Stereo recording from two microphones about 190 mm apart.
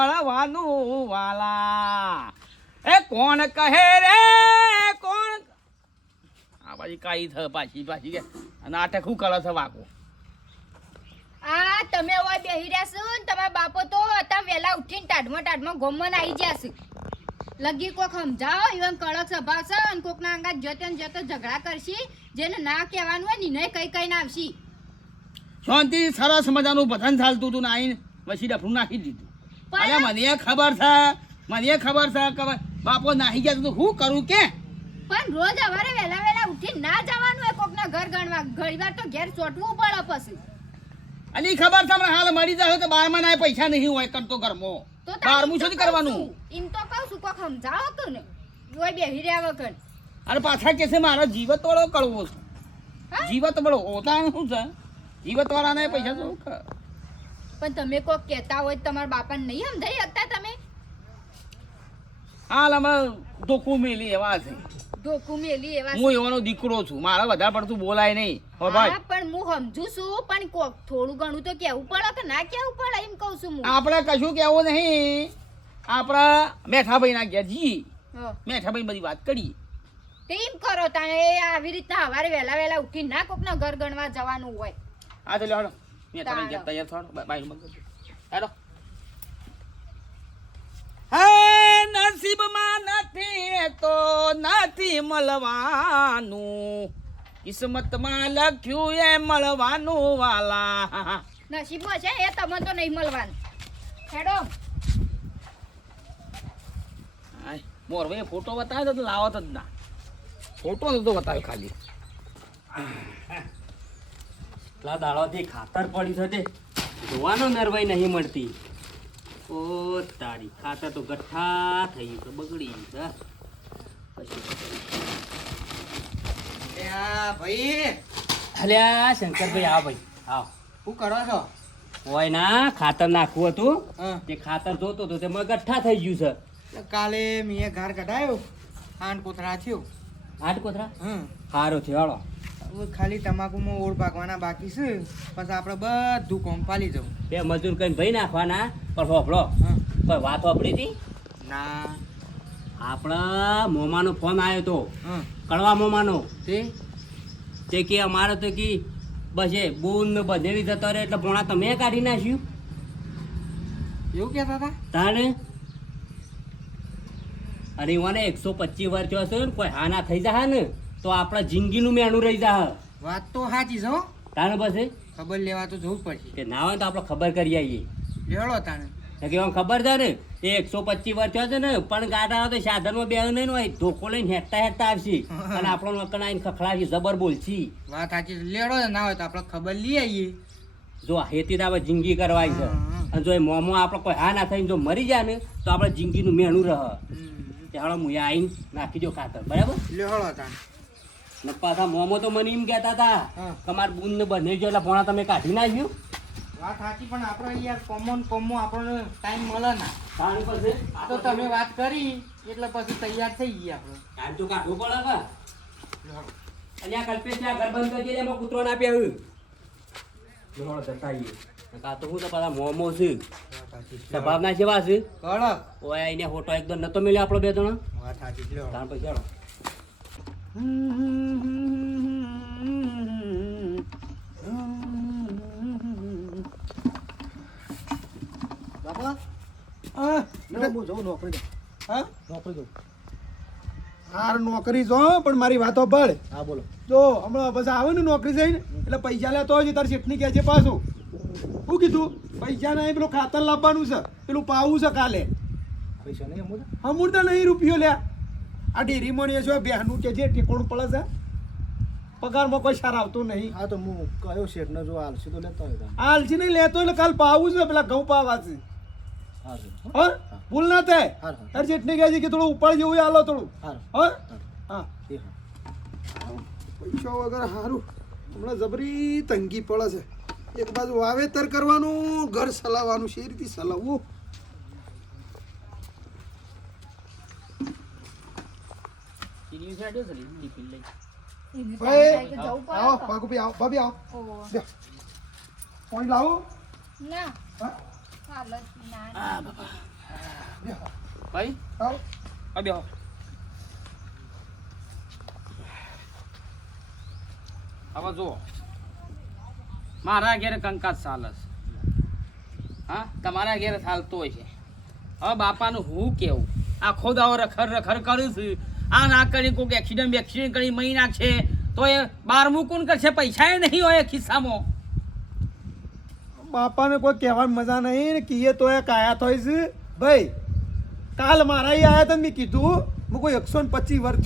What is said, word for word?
મળવાનું વાલા એ કોણ કહે રે કોણ આ બાજી કાઈ થ પાછી પાછી કે નાટક હું કરે છે વાકો આ તમે ઓય બેહી રહ્યા છો ને તમારા બાપો તો હતા વેલા ઉઠીને ટાઢમાં ટાઢમાં ગોમમાં આવી જશે લગી કોક સમજાવો ઈવન કડક સ્વભાવ છે અને કોક ના અંગાત જતો ને જતો ઝઘડા કરશી જેને ના કહેવાનું હોય ને કઈ કઈ ના આવશી શાંતિ સરસ મજાનું ભજન ચાલતું હતું ને આઈને પછી ડફરું નાખી દીધું અરે મને ખબર છે મને ખબર છે કે બાપો નાહી ગયા તો હું કરું કે પણ રોજ અમારે વેલા વેલા ઉઠી ના જવાનું હોય કોકના ઘર ગણવા ઘણીવાર તો ઘેર ચોટવું પડે પછી અલી ખબર છે મને હાલ મળી જાય તો બારમાં ના પૈસા નહીં હોય કરતો ઘરમો તો બારમું શું કરવાનું એમ તો કહું છું કોક સમજાવો તો ને જોઈ બેહી રહ્યા વગર અરે પાછા કે છે મારો જીવત વાળો કળવો છે જીવત વાળો હોતા શું છે જીવત વાળાને પૈસા તો પણ તમે કોક કહેતા હોય તમારા બાપાને નહીં સમજાઈ શકતા તમે હાલ અમે ધોકું મેલી એવા છે ધોકું મેલી એવા હું એવાનો દીકરો છું મારે વધારે પડતું બોલાય નહીં હો ભાઈ પણ હું સમજુ છું પણ કોક થોડું ઘણું તો કેવું પડે કે ના કેવું પડે એમ કહું છું હું આપણે કશું કેવું નહીં આપણા મેઠાભાઈ ના ગયા જી મેઠાભાઈ બધી વાત કરીએ તેમ કરો તાણે આવી રીતના સવારે વહેલા વહેલા ઉઠી ના કોકના ઘર ગણવા જવાનું હોય હા તો લ્યો મેઠાભાઈ ગયા તૈયાર થોડો બાઈ મગજ હેલો હે નસીબમાં નથી તો નથી મળવાનું કિસ્મતમાં લખ્યું એ મળવાનું વાલા નસીબમાં છે એ તમને તો નહીં મળવાનું હેડો આય મોરવે ફોટો બતાવ્યો તો લાવત જ ના ફોટો નતો બતાવ્યો ખાલી એટલા દાડોથી ખાતર પડી છે તે જોવાનો નરવાઈ નહીં મળતી ઓ તારી ખાતર તો ગઠ્ઠા થઈ તો બગડી છે પછી આ ભાઈ અલ્યા શંકરભાઈ આવ ભાઈ આવ શું કરો છો હોય ના ખાતર નાખવું હતું તે ખાતર જોતો તો તેમાં ગઠ્ઠા થઈ ગયું છે કાલે મેં ઘર કઢાયો આઠ કોથરા થયો આઠ કોથરા હમ સારો થયો હાલો ખાલી તમાકુમાં ઓળ પાકવાના બાકી છે પછી આપણે બધું કોમ પાલી જવું બે મજૂર કઈ ભાઈ નાખવાના પણ હોફળો કોઈ વાત હોફળી હતી ના આપણા મોમાનો ફોન આવ્યો તો કડવા મોમાનો તે તે કે અમારે તો કે બસ એ બોન ને બધેડી જતો રહે એટલે ભોણા તમે કાઢી નાખ્યું એવું કહેતા હતા તાણે અને એવાને એકસો પચીસ વર્ષ થયો હશે ને કોઈ હા ના થઈ જાય ને તો આપણા જિંદગીનું મેણું રહી જાય. વાત તો સાચી છે. તાને પછી ખબર લેવા તો જવું પડશે કે ના હોય તો આપણે ખબર કરી આવીએ. લેવડો તાને કેવા ખબર છે ને એ એકસો પચીસ વર્ષ થયો છે ને પણ ગાડા તો સાધનમાં બે નહીં હોય ધોકો લઈને હેઠતા હેઠતા આવશે અને આપણો નકન આવીને ખખડાવશે જબર બોલશી. વાત સાચી. લેડો ના હોય તો આપણે ખબર લઈ આવીએ. જો હેતી તો આપણે જિંદગી કરવાની છે અને જો એ મોમો આપણે કોઈ હા ના થઈને જો મરી જાય ને તો આપણે જિંદગીનું મેણું રહે. હાલો હું આવીને નાખી દો ખાતર. બરાબર લેવડો તાને ને પાછા મોમો તો મને એમ કહેતા હતા તમારે બૂન ને બને જો એટલે ભોણા તમે કાઢી નાખ્યું. વાત સાચી પણ આપણે યાર કોમન કોમો આપણને ટાઈમ મળે ના. તાણ પછી આ તો તમે વાત કરી એટલે પછી તૈયાર થઈ ગયા આપણે. ટાઈમ તો કાઢવો પડે કે અહીંયા કલ્પેશ ત્યાં ઘર બંધ કરી એમાં કૂતરો ના પ્યાવ્યું જોડો જતાઈએ કા તો હું તો પાછા મોમો છે સ્વભાવના જેવા છે કડક ઓય એને ફોટો એકદમ નતો મળ્યો આપણો બે જણા. વાત સાચી. તાણ પછી ચાલો નોકરી જો પણ મારી વાતો ભળ. હા બોલો. જો હમણાં પછી આવે ને નોકરી જઈને એટલે પૈસા લે તો જ તાર શેઠની કહે છે પાછું શું કીધું પૈસા નહીં પેલું ખાતર લાવવાનું છે પેલું પાવું છે કાલે. પૈસા નહીં અમૂર્તા નહીં રૂપિયો લ્યા આ ડેરી મળીએ છો બેહનું કે જે ઠેકોણું પડે છે પગારમાં કોઈ સારા આવતું નહીં. હા તો હું કયો શેઠ ને જો આલસી તો લેતો આલસી નહીં લેતો એટલે કાલ પાવું છે પેલા ઘઉં પાવા છે. હા ભૂલ ના થાય. તાર જેટલી કહે છે કે થોડું ઉપર જેવું હાલો થોડું. હા હા પૈસા વગર સારું હમણાં જબરી તંગી પડે છે. એક બાજુ વાવેતર કરવાનું ઘર ચલાવવાનું છે એ રીતે ચલાવવું. આવો ભાગુભાઈ આવો ભાભી આવો પાણી લાવો ના ભાઈ આવો આ બે આવા જો મારા ઘેરે કંકાસ ચાલસ હા તમારા ઘેરે ચાલતો હોય છે. હવે બાપાનું હું કેવું આખો દાવો રખર રખર કરું છું આ ના કરી કોઈક એક્સિડન્ટ એક્સિડન્ટ કરી મહી નાખશે તો એ બારમું કોણ કરશે પૈસા નહીં હોય ખિસ્સામાં. બાપાને કોઈ કહેવાની મજા નહીં ને કીએ તો એ કાયા થોય છે ભાઈ. કાલ મારા આયા હતા મેં કીધું હું કોઈ એકસો ને પચીસ વર્ષ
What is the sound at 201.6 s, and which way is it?
Speech, 40° left (ahead or behind).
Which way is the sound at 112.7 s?
Centre (ahead or behind).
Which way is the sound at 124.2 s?
Centre (ahead or behind).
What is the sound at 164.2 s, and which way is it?
A man's voice, centre (ahead or behind).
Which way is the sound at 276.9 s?
Centre (ahead or behind).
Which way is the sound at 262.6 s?
Centre (ahead or behind).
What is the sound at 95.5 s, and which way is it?
Carnatic music, centre (ahead or behind).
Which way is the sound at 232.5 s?
5° left (ahead or behind).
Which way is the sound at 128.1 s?
20° left (ahead or behind).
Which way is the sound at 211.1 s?
5° right (ahead or behind).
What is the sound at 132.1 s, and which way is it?
Speech, 5° left (ahead or behind).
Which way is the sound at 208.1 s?
Centre (ahead or behind).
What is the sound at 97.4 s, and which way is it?
Speech, 5° left (ahead or behind).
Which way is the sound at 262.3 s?
Centre (ahead or behind).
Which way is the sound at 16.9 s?
30° right (ahead or behind).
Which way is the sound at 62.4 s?
Centre (ahead or behind).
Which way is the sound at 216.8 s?
Centre (ahead or behind).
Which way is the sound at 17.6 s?
Centre (ahead or behind).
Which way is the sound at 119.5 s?
Centre (ahead or behind).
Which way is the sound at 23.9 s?
Centre (ahead or behind).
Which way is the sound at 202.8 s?
15° left (ahead or behind).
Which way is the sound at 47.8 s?
Centre (ahead or behind).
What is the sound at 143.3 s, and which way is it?
A man's voice, centre (ahead or behind).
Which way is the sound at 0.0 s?
5° left (ahead or behind).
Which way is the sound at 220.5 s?
Centre (ahead or behind).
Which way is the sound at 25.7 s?
5° left (ahead or behind).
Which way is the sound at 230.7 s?
5° left (ahead or behind).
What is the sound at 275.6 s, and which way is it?
Music, centre (ahead or behind).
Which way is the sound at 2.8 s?
5° left (ahead or behind).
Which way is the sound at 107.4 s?
Centre (ahead or behind).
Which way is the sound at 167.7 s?
Centre (ahead or behind).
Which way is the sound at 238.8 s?
Centre (ahead or behind).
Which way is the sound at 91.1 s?
Centre (ahead or behind).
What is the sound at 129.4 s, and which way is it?
Speech, 10° left (ahead or behind).